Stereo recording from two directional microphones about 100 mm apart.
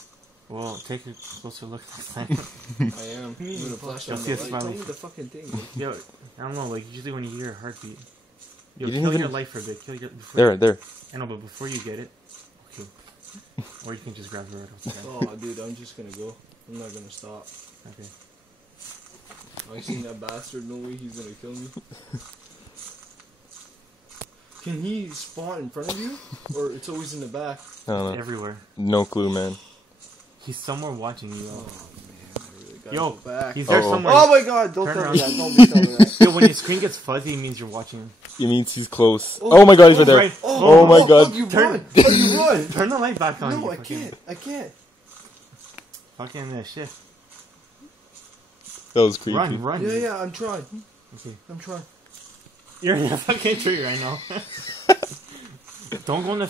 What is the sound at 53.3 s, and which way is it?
Speech, 60° right (ahead or behind).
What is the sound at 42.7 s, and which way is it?
Speech, 35° right (ahead or behind).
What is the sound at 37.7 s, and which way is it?
Speech, 35° right (ahead or behind).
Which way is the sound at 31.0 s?
50° right (ahead or behind).